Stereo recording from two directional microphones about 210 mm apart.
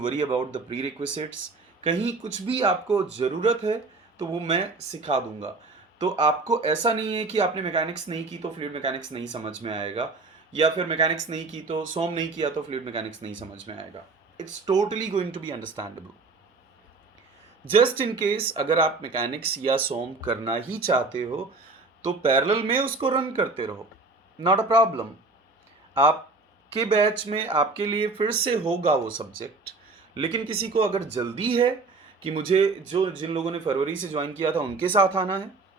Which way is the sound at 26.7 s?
25° right (ahead or behind).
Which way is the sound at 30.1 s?
25° right (ahead or behind).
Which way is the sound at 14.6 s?
20° right (ahead or behind).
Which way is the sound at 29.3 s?
40° right (ahead or behind).